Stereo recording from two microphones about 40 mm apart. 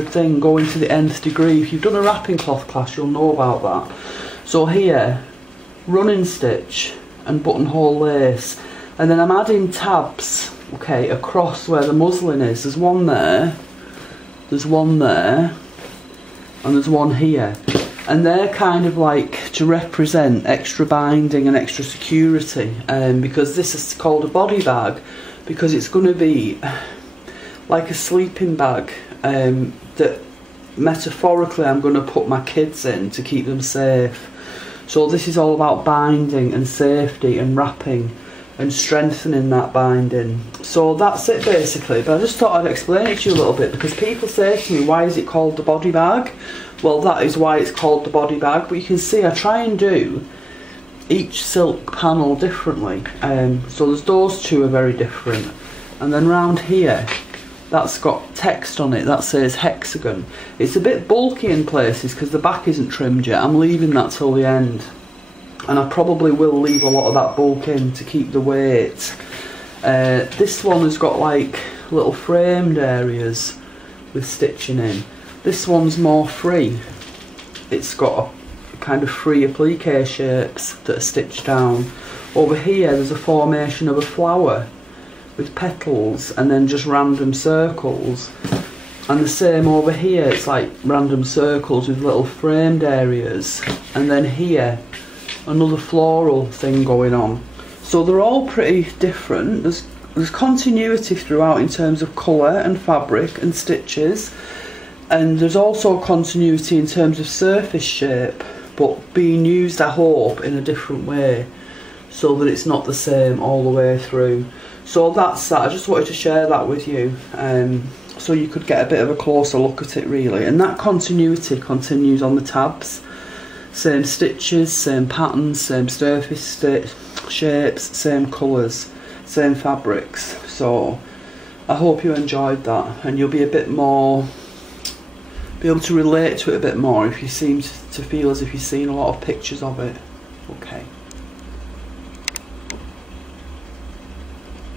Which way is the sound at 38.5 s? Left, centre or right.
Centre.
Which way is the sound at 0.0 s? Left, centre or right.
Left.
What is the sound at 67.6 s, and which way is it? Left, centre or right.
Speech, centre.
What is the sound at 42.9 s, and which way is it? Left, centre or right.
Speech, left.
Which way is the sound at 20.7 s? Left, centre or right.
Centre.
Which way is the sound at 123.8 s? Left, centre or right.
Centre.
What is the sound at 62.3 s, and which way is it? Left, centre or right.
Speech, left.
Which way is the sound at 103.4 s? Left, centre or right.
Centre.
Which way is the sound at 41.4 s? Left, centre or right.
Left.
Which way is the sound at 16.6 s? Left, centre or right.
Left.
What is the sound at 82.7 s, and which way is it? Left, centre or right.
Speech, left.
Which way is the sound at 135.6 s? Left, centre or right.
Centre.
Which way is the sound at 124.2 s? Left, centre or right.
Centre.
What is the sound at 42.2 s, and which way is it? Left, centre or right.
Speech, centre.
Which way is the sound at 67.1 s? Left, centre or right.
Left.